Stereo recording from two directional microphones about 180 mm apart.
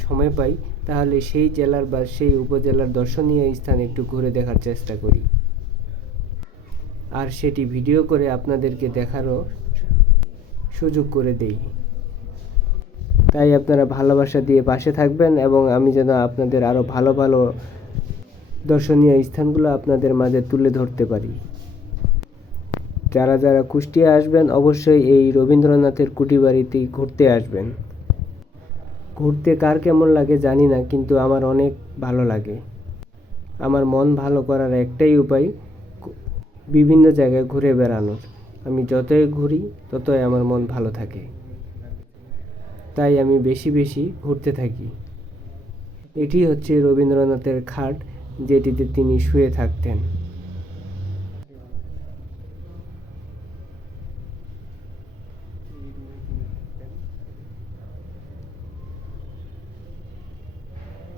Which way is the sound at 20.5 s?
15° left (ahead or behind).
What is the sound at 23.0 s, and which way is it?
Speech, 15° left (ahead or behind).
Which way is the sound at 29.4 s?
15° left (ahead or behind).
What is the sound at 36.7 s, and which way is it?
Speech, 10° left (ahead or behind).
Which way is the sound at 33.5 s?
5° left (ahead or behind).